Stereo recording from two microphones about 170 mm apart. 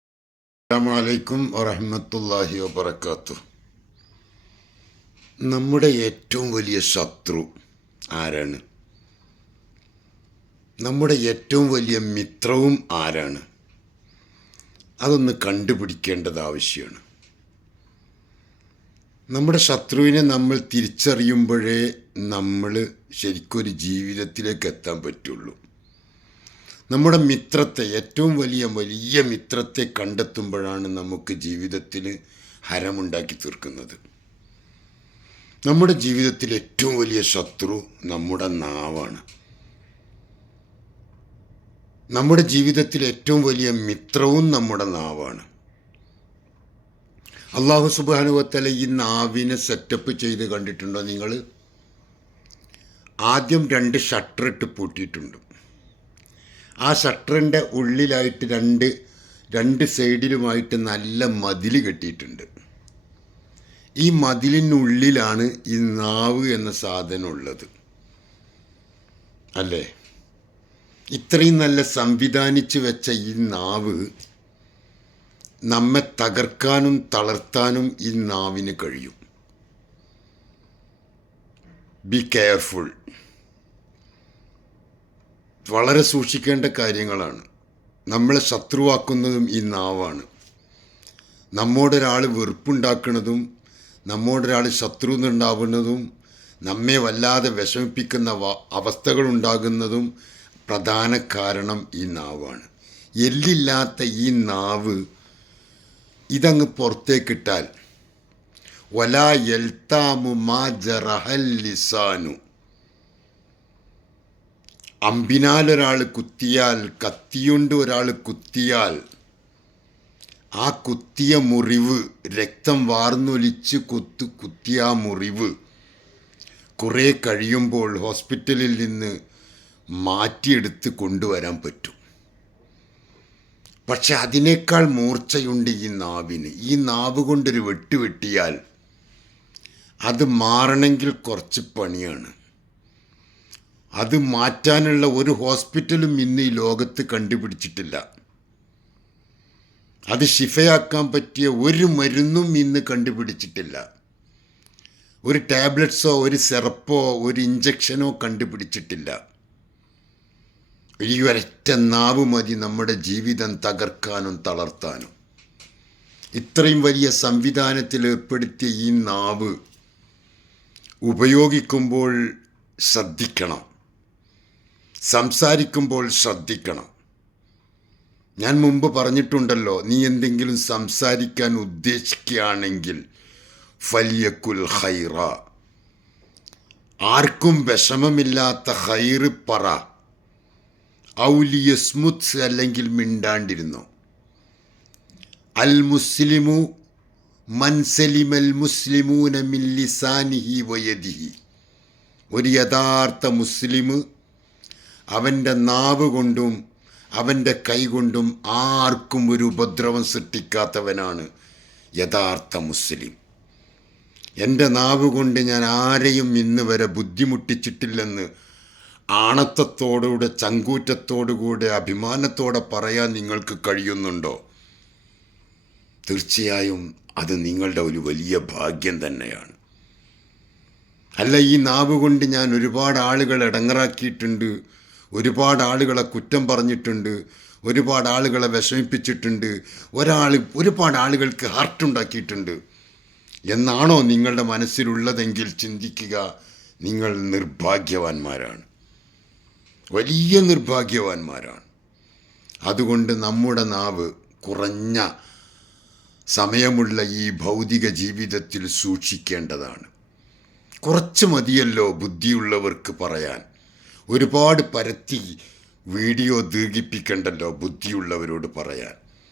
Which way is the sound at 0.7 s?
15° left (ahead or behind).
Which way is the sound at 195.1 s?
15° left (ahead or behind).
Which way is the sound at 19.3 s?
15° left (ahead or behind).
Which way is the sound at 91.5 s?
15° left (ahead or behind).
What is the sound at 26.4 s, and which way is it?
A man's voice, 15° left (ahead or behind).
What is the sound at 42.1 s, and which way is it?
A man's voice, 15° left (ahead or behind).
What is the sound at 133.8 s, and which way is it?
Speech, 15° left (ahead or behind).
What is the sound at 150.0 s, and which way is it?
Speech, 15° left (ahead or behind).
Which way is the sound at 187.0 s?
15° left (ahead or behind).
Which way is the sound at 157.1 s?
15° left (ahead or behind).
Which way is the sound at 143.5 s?
15° left (ahead or behind).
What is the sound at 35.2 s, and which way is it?
A man's voice, 15° left (ahead or behind).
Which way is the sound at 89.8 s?
10° left (ahead or behind).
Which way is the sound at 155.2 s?
15° left (ahead or behind).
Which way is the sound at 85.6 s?
15° left (ahead or behind).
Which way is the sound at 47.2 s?
15° left (ahead or behind).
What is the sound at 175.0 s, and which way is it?
Speech, 15° left (ahead or behind).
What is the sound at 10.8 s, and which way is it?
Speech, 15° left (ahead or behind).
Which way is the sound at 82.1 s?
15° left (ahead or behind).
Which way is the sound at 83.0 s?
15° left (ahead or behind).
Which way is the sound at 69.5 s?
15° left (ahead or behind).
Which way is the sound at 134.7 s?
15° left (ahead or behind).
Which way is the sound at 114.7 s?
15° left (ahead or behind).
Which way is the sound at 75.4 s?
15° left (ahead or behind).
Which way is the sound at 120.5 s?
15° left (ahead or behind).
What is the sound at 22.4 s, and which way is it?
A man's voice, 15° left (ahead or behind).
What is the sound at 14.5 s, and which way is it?
Speech, 15° left (ahead or behind).